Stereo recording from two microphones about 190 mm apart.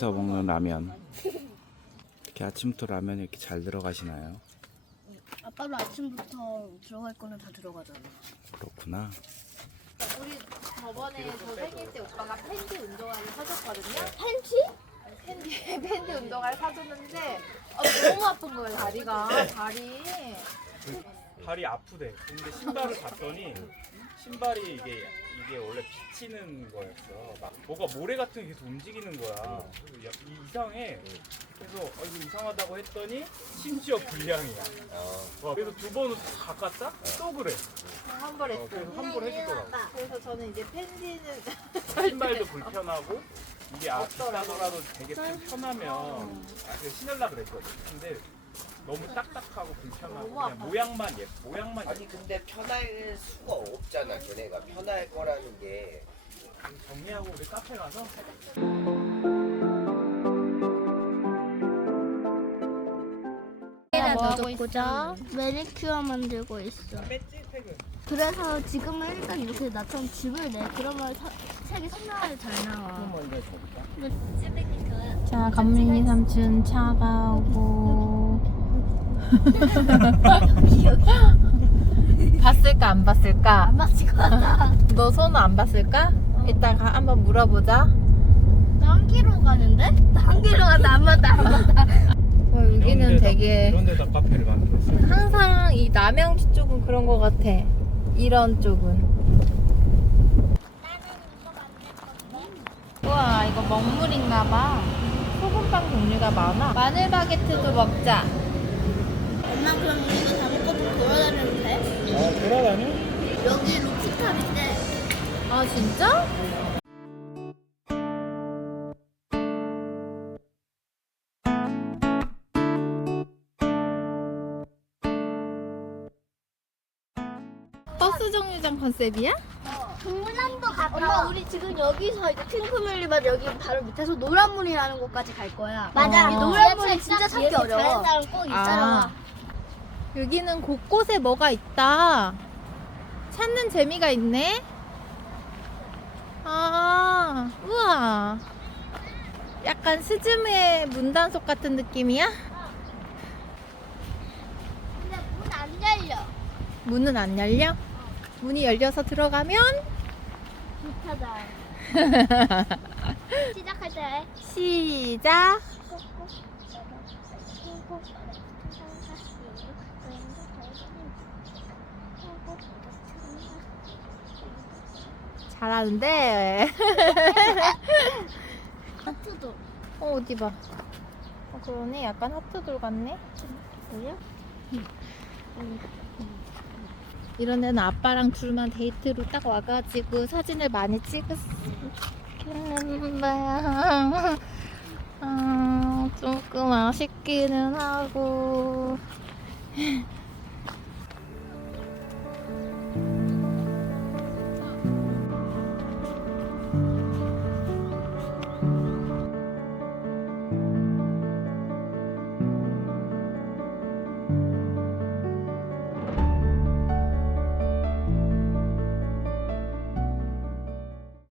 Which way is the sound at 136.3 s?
5° left (ahead or behind).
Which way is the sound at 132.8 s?
Centre (ahead or behind).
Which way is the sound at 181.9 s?
15° left (ahead or behind).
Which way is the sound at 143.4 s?
5° left (ahead or behind).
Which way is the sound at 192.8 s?
Centre (ahead or behind).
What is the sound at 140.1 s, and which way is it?
Speech, 15° left (ahead or behind).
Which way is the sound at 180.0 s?
15° left (ahead or behind).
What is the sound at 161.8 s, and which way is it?
Speech, 5° left (ahead or behind).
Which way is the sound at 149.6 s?
10° left (ahead or behind).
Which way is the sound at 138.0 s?
35° left (ahead or behind).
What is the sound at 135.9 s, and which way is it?
Speech, 20° left (ahead or behind).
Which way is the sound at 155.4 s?
Centre (ahead or behind).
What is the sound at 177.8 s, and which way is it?
Baby cry, 15° left (ahead or behind).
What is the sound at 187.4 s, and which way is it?
Speech, 20° left (ahead or behind).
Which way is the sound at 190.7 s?
15° left (ahead or behind).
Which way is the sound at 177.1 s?
15° left (ahead or behind).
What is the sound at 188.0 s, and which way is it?
Speech, 30° left (ahead or behind).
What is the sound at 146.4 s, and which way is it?
A child's voice, 5° left (ahead or behind).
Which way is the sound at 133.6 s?
15° left (ahead or behind).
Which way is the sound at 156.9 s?
10° left (ahead or behind).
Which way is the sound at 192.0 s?
20° right (ahead or behind).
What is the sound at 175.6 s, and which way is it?
Speech, 15° left (ahead or behind).